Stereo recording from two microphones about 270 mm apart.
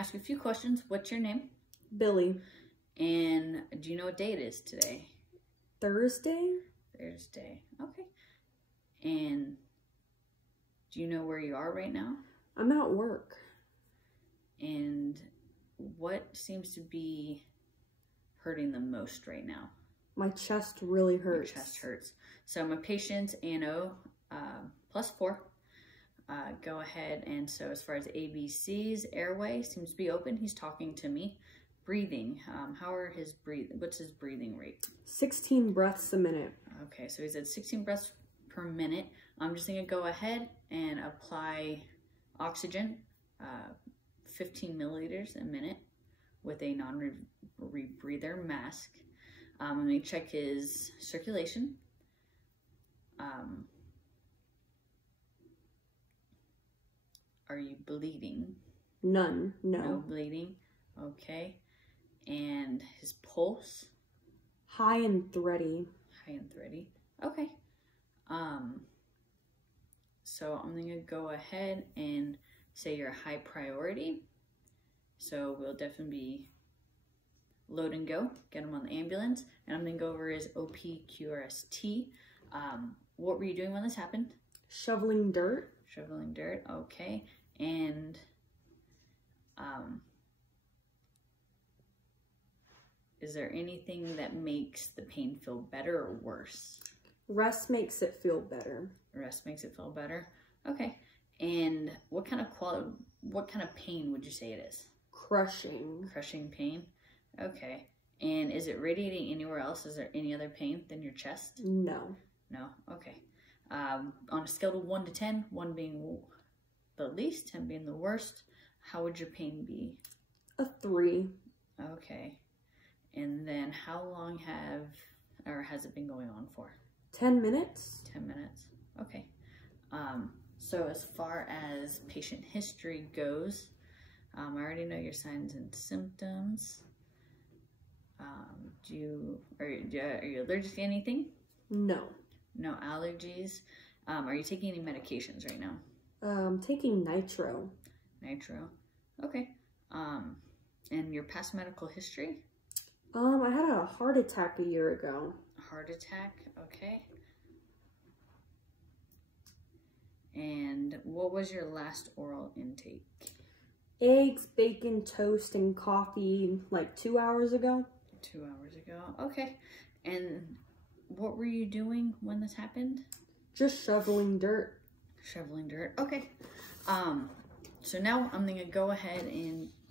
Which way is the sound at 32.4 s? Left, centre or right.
Centre.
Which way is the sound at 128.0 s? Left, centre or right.
Centre.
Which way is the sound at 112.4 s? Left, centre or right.
Centre.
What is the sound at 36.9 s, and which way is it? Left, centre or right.
A woman's voice, centre.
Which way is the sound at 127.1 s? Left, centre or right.
Centre.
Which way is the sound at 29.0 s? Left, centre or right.
Centre.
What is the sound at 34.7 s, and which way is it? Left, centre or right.
Speech, centre.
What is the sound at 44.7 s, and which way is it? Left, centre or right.
A woman's voice, centre.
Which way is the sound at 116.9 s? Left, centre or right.
Centre.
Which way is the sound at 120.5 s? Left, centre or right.
Centre.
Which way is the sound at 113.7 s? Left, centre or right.
Centre.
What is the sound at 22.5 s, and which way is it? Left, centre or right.
A woman's voice, centre.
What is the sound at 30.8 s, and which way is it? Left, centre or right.
Speech, centre.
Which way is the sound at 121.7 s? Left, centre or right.
Centre.